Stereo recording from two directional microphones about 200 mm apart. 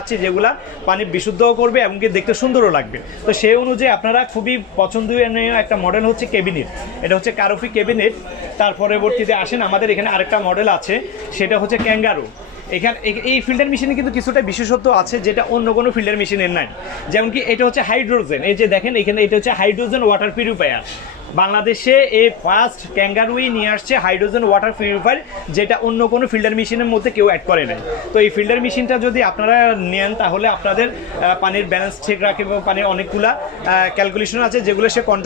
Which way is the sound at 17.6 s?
40° left (ahead or behind).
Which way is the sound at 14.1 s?
55° left (ahead or behind).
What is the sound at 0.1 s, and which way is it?
A man's voice, 45° left (ahead or behind).